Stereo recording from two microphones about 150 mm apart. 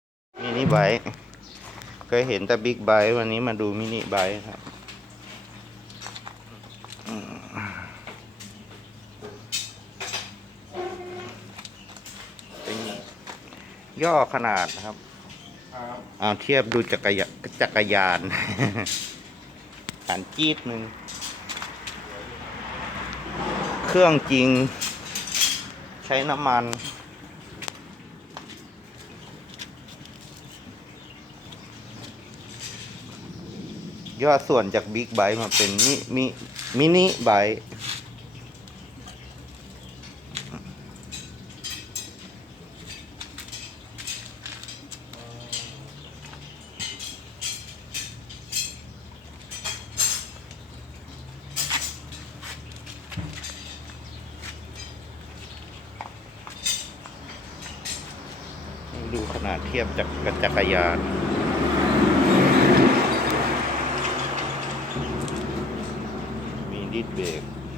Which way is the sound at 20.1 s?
30° right (ahead or behind).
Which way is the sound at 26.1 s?
25° right (ahead or behind).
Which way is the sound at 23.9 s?
5° left (ahead or behind).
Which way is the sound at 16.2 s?
25° right (ahead or behind).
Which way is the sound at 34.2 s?
25° right (ahead or behind).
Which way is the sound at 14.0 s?
5° right (ahead or behind).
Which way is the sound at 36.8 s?
25° right (ahead or behind).